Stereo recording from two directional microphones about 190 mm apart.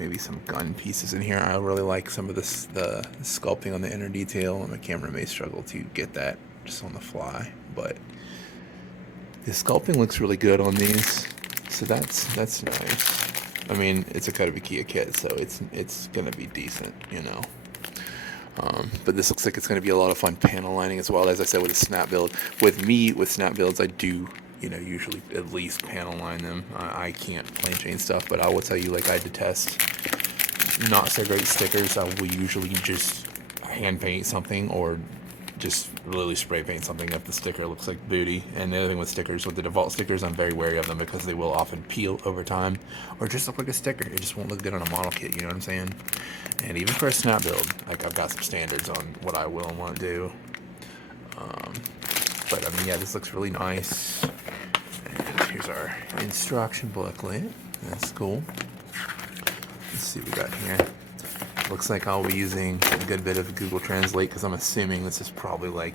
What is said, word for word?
maybe some gun pieces in here. I really like some of this, the sculpting on the inner detail, and the camera may struggle to get that just on the fly, but the sculpting looks really good on these, so that's that's nice. I mean, it's a Kotobukiya kit, so it's it's gonna be decent, you know. Um, but this looks like it's going to be a lot of fun panel lining as well. As I said, with a snap build, with me with snap builds, I do, you know, usually at least panel line them. I, I can't plain chain stuff, but I will tell you, like, I detest not so great stickers. I will usually just hand paint something or just literally spray paint something if the sticker looks like booty. And the other thing with stickers, with the default stickers, I'm very wary of them because they will often peel over time or just look like a sticker. It just won't look good on a model kit, you know what I'm saying? And even for a snap build, like, I've got some standards on what I will and won't do. Um, but I mean, yeah, this looks really nice. And here's our instruction booklet. That's cool. Let's see what we got here. Looks like I'll be using a good bit of Google Translate because I'm assuming this is probably like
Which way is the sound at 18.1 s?
55° right (ahead or behind).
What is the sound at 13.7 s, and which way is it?
Speech, 35° right (ahead or behind).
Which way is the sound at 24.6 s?
15° right (ahead or behind).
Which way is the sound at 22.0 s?
50° right (ahead or behind).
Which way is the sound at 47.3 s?
30° right (ahead or behind).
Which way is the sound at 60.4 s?
15° right (ahead or behind).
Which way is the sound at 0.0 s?
15° right (ahead or behind).